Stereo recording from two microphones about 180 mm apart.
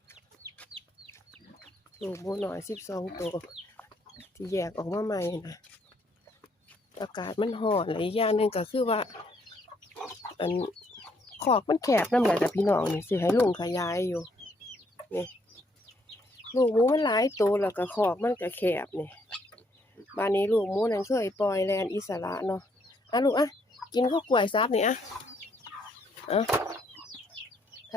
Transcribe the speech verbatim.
ลูกหมูหน่อยสิบสองตัวที่แยกออกมาใหม่นะอากาศมันร้อนและอีกอย่างหนึ่งก็คือว่าอันขอกมันแคบน้ำไหลแต่พี่น้องนี่สิให้ลุงขยายอยู่นี่ลูกหมูมันหลายตัวแล้วก็ขอกมันก็แคบนี่บ้านนี้ลูกหมูนั่นเคยปล่อยแลนอิสระเนาะอ่ะลูกอ่ะกินข้าวกล้วยซับนี่อ่ะอ่ะ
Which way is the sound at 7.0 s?
25° left (ahead or behind).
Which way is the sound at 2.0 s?
15° left (ahead or behind).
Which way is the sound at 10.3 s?
30° left (ahead or behind).